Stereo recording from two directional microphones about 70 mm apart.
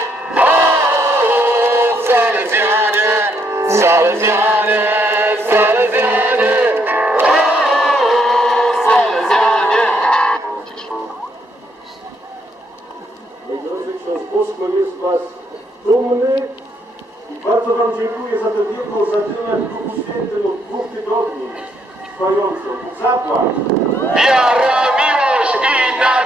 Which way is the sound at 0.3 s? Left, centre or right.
Right.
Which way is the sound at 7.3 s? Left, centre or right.
Centre.